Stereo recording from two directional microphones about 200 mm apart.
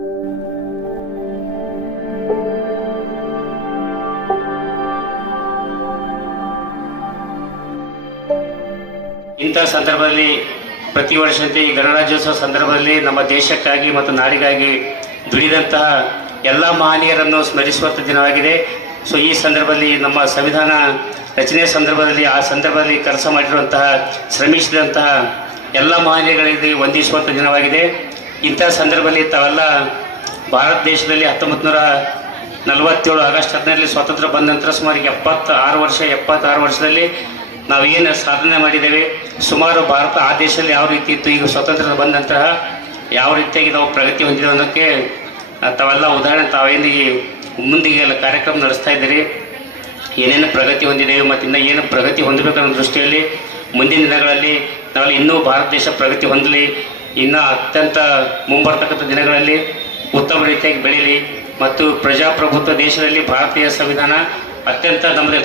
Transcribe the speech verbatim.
ಇಂಥ ಸಂದರ್ಭದಲ್ಲಿ ಪ್ರತಿ ವರ್ಷದಂತೆ ಈ ಗಣರಾಜ್ಯೋತ್ಸವ ಸಂದರ್ಭದಲ್ಲಿ ನಮ್ಮ ದೇಶಕ್ಕಾಗಿ ಮತ್ತು ನಾಡಿಗಾಗಿ ದುಡಿದಂತಹ ಎಲ್ಲ ಮಹನೀಯರನ್ನು ಸ್ಮರಿಸುವಂಥ ದಿನವಾಗಿದೆ. ಸೊ ಈ ಸಂದರ್ಭದಲ್ಲಿ ನಮ್ಮ ಸಂವಿಧಾನ ರಚನೆಯ ಸಂದರ್ಭದಲ್ಲಿ ಆ ಸಂದರ್ಭದಲ್ಲಿ ಕೆಲಸ ಮಾಡಿರುವಂತಹ ಶ್ರಮಿಸಿದಂತಹ ಎಲ್ಲ ಮಹನೀಯಗಳಿಗೆ ವಂದಿಸುವಂಥ ದಿನವಾಗಿದೆ. ಇಂಥ ಸಂದರ್ಭದಲ್ಲಿ ತಾವೆಲ್ಲ ಭಾರತ ದೇಶದಲ್ಲಿ ಹತ್ತೊಂಬತ್ತು ನೂರ ನಲವತ್ತೇಳು ಆಗಸ್ಟ್ ಹದಿನೈದರಲ್ಲಿ ಸ್ವಾತಂತ್ರ್ಯ ಬಂದ ನಂತರ ಸುಮಾರು ಎಪ್ಪತ್ತಾರು ವರ್ಷ ಎಪ್ಪತ್ತಾರು ವರ್ಷದಲ್ಲಿ ನಾವೇನು ಸಾಧನೆ ಮಾಡಿದ್ದೇವೆ, ಸುಮಾರು ಭಾರತ ಆ ದೇಶದಲ್ಲಿ ಯಾವ ರೀತಿ ಇತ್ತು, ಈಗ ಸ್ವಾತಂತ್ರ್ಯ ಬಂದ ನಂತರ ಯಾವ ರೀತಿಯಾಗಿ ನಾವು ಪ್ರಗತಿ ಹೊಂದಿದ್ದೇವೆ ಅನ್ನೋಕ್ಕೆ ತಾವೆಲ್ಲ ಉದಾಹರಣೆ ತಾವೇನು ಈ ಮುಂದಿಗೆಲ್ಲ ಕಾರ್ಯಕ್ರಮ ನಡೆಸ್ತಾ ಇದ್ದೀರಿ. ಏನೇನು ಪ್ರಗತಿ ಹೊಂದಿದ್ದೇವೆ ಮತ್ತು ಇನ್ನು ಏನು ಪ್ರಗತಿ ಹೊಂದಬೇಕು ಅನ್ನೋ ದೃಷ್ಟಿಯಲ್ಲಿ ಮುಂದಿನ ದಿನಗಳಲ್ಲಿ ನಾವೆಲ್ಲ ಇನ್ನೂ ಭಾರತ ದೇಶ ಪ್ರಗತಿ ಹೊಂದಲಿ, ಇನ್ನು ಅತ್ಯಂತ ಮುಂಬರ್ತಕ್ಕಂಥ ದಿನಗಳಲ್ಲಿ ಉತ್ತಮ ರೀತಿಯಾಗಿ ಬೆಳೀಲಿ ಮತ್ತು ಪ್ರಜಾಪ್ರಭುತ್ವ ದೇಶದಲ್ಲಿ ಭಾರತೀಯ ಸಂವಿಧಾನ ಅತ್ಯಂತ ನಮ್ಮದೇ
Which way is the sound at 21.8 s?
15° right (ahead or behind).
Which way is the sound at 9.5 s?
15° right (ahead or behind).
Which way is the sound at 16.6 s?
15° right (ahead or behind).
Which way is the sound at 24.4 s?
15° right (ahead or behind).